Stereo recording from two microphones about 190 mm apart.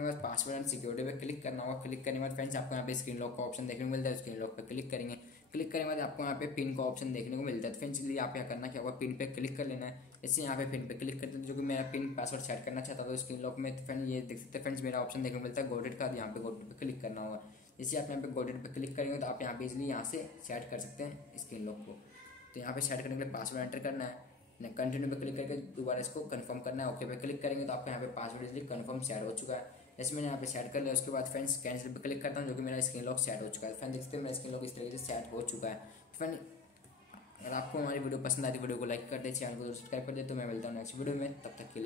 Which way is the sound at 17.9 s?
45° left (ahead or behind).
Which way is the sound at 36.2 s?
45° left (ahead or behind).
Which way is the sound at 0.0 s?
40° left (ahead or behind).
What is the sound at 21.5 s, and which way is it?
A man's voice, 45° left (ahead or behind).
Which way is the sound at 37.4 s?
45° left (ahead or behind).